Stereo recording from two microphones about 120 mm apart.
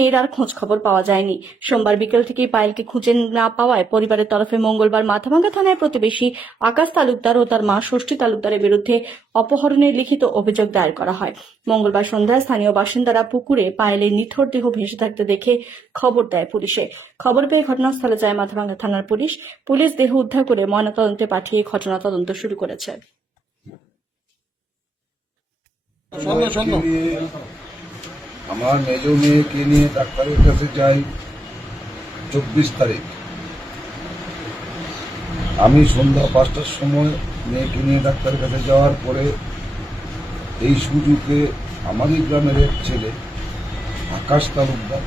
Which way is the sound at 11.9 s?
15° right (ahead or behind).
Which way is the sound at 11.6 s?
Centre (ahead or behind).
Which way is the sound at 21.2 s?
20° right (ahead or behind).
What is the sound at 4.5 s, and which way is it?
Speech, centre (ahead or behind).